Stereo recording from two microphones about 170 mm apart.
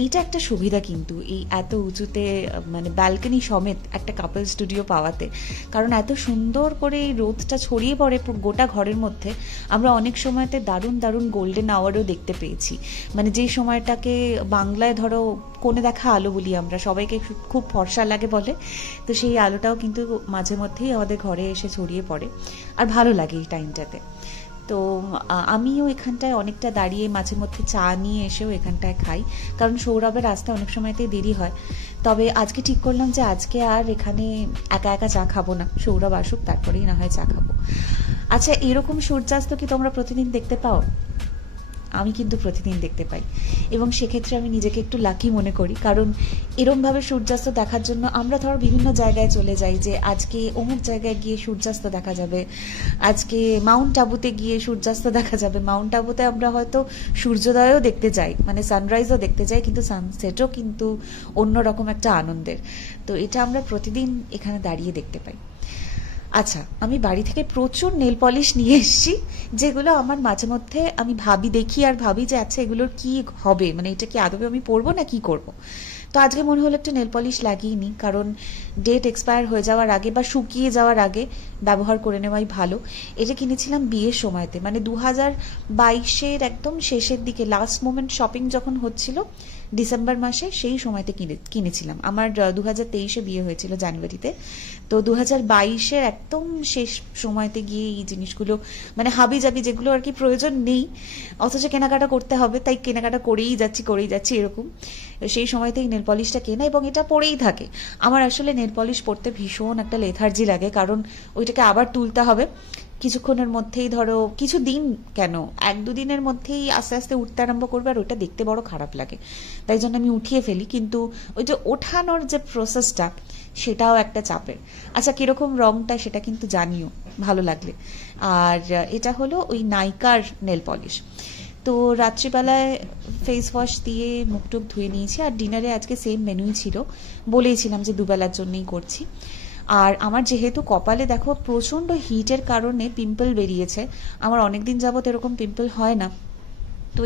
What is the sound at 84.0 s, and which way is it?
A woman's voice, 45° left (ahead or behind).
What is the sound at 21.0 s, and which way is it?
A woman's voice, 45° left (ahead or behind).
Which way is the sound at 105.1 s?
40° left (ahead or behind).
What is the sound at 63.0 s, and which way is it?
A woman's voice, 45° left (ahead or behind).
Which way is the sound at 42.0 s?
40° left (ahead or behind).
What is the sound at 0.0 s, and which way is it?
A woman's voice, 45° left (ahead or behind).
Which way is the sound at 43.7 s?
40° left (ahead or behind).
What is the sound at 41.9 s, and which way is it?
Speech, 45° left (ahead or behind).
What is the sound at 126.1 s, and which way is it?
A woman's voice, 45° left (ahead or behind).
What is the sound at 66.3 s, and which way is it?
A woman's voice, 50° left (ahead or behind).